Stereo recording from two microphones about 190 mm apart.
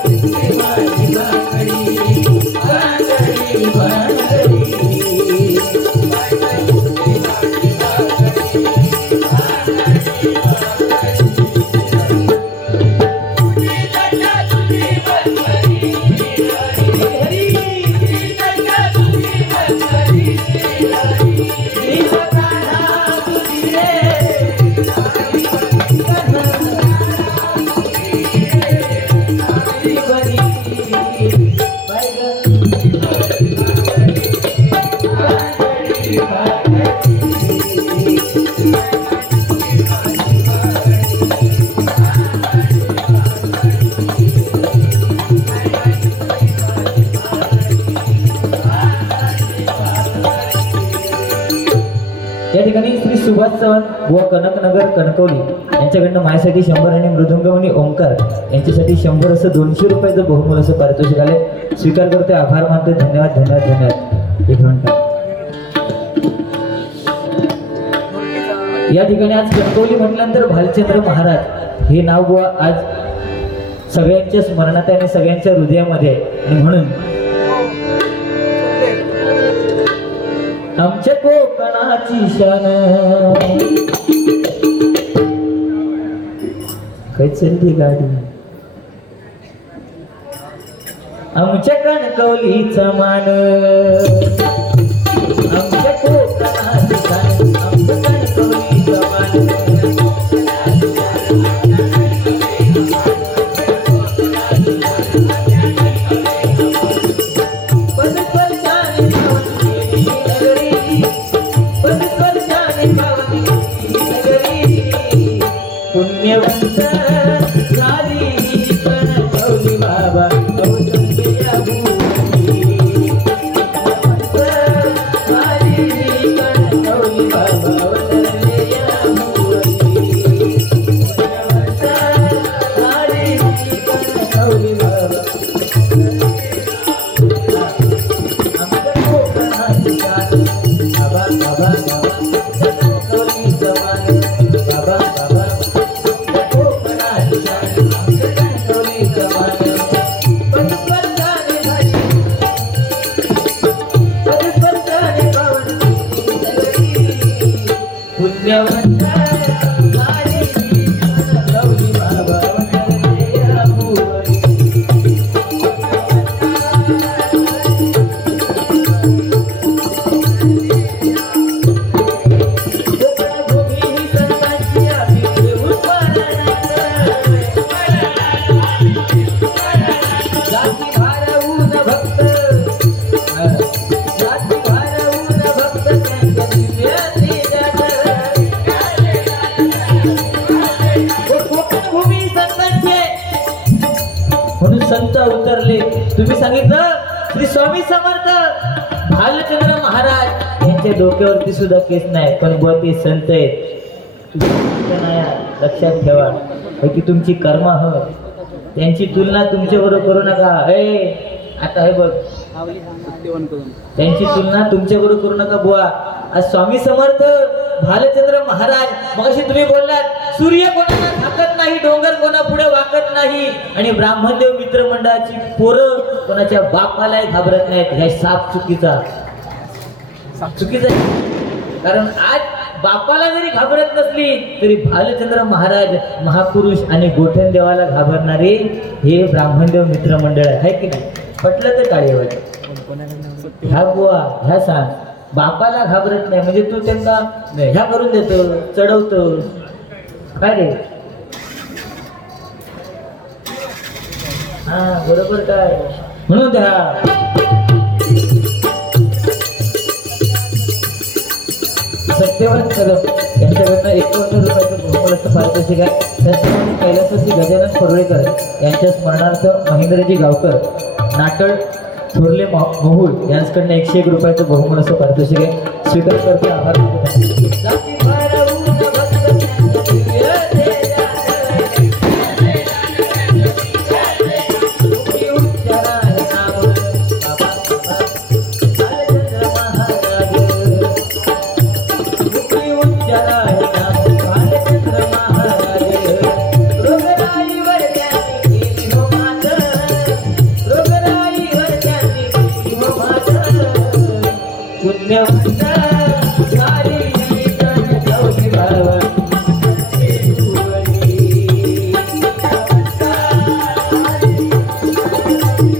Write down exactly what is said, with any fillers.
या ठिकाणी श्री सुभाष चव्हाण व कनकनगर कणकवली यांच्याकडनं माझ्यासाठी शंभर आणि मृदुंग आणि ओंकार यांच्यासाठी शंभर असं दोनशे रुपयाचं बहुमूल असं पारितोषिक आले. स्वीकार करते, आभार मानते. धन्यवाद धन्यवाद धन्यवाद. एक मिनिट. या ठिकाणी आज कणकवली म्हटल्यानंतर भालचंद्र महाराज हे नाव बुवा आज सगळ्यांच्या स्मरणात आहे आणि सगळ्यांच्या हृदयामध्ये आहे. आणि म्हणून आमच्या कोकणाची शान काय चालली गाडी, आमच्या कणकवलीचा मान, आमच्या कोकणाची शान, आमच्या कणकवलीचा मान. पुण्यवंत झाली कणकवली बाबा औषधीया भूमी, झाली कणकवली बाबा औषधीया भूमी, पुण्यवंत झाली कणकवली बाबा. आमच्या कोकणाची शान बाबा बाबा बाबा कणकवलीचा मान बाबा बाबा. संत उतरले. तुम्ही सांगितलं श्री स्वामी समर्थ भालचंद्र महाराज यांच्या डोक्यावरती सुद्धा केस नाही, पण बुवा ते संत आहेत. लक्षात ठेवा की तुमची कर्म हो, त्यांची तुलना तुमच्याबरोबर करू नका. हे आता हे बघ, त्यांची तुलना तुमच्याबरोबर करू नका बुवा. आज स्वामी समर्थ भालचंद्र महाराज मगाशी तुम्ही बोललात सूर्य कोणाला झाकत नाही, डोंगर कोणा पुढे वाकत नाही, आणि ब्राह्मणदेव मित्रमंडळाची पोरं कोणाच्या बापालाही घाबरत नाहीत. हे साप चुकीचा चुकीचा कारण आज बापाला जरी घाबरत नसली तरी भालचंद्र महाराज महापुरुष आणि गोठण देवाला घाबरणारे हे ब्राह्मणदेव मित्रमंडळ आहे की नाही? पटलं तर टाळी वाजवा. ह्या बुवा ह्या सांग बापाला घाबरत नाही म्हणजे तू त्यांना ह्या करून देतो, चढवतो काय रे? हा बरोबर काय म्हणून द्या. सत्यवान कदम यांच्याकडनं एकावन्न रुपयाचं बहुमोलाचं पारितोषिक आहे. त्याचप्रमाणे कैलासवासी गजानन परुळेकर यांच्या स्मरणार्थ महेंद्रजी गावकर नाटळ थोरले मोहूळ यांच्याकडनं एकशे एक रुपयाचं बहुमोलाचं पारितोषिक आहे. स्वीकार करते, आभार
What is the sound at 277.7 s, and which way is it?
Music, 50° left (ahead or behind).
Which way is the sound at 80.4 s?
50° left (ahead or behind).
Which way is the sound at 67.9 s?
55° left (ahead or behind).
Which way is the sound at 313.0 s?
50° left (ahead or behind).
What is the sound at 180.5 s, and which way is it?
Music, 45° left (ahead or behind).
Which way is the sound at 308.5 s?
50° left (ahead or behind).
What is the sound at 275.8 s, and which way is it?
Music, 40° left (ahead or behind).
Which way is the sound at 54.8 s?
55° left (ahead or behind).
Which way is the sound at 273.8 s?
45° left (ahead or behind).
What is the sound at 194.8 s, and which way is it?
Music, 60° left (ahead or behind).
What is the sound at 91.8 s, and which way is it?
Music, 45° left (ahead or behind).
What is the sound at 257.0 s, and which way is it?
Tabla, 40° left (ahead or behind).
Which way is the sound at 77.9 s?
40° left (ahead or behind).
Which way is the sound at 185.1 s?
50° left (ahead or behind).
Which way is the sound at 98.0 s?
55° left (ahead or behind).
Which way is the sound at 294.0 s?
50° left (ahead or behind).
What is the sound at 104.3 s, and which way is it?
Music, 50° left (ahead or behind).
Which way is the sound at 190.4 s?
50° left (ahead or behind).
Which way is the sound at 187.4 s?
50° left (ahead or behind).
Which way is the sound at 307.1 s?
50° left (ahead or behind).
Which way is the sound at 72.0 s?
50° left (ahead or behind).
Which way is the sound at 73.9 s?
55° left (ahead or behind).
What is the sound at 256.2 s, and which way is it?
Speech, 55° left (ahead or behind).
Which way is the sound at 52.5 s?
55° left (ahead or behind).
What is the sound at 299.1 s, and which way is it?
Music, 50° left (ahead or behind).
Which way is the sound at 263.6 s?
50° left (ahead or behind).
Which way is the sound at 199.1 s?
45° left (ahead or behind).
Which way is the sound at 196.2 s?
50° left (ahead or behind).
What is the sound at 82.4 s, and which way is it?
Speech, 50° left (ahead or behind).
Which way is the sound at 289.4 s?
55° left (ahead or behind).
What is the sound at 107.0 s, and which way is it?
Music, 50° left (ahead or behind).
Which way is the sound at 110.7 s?
50° left (ahead or behind).